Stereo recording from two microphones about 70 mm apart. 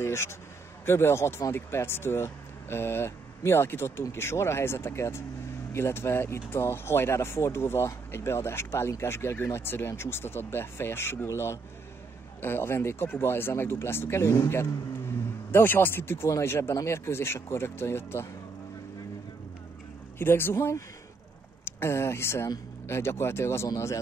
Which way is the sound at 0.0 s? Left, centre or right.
Left.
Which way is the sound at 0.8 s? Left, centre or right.
Left.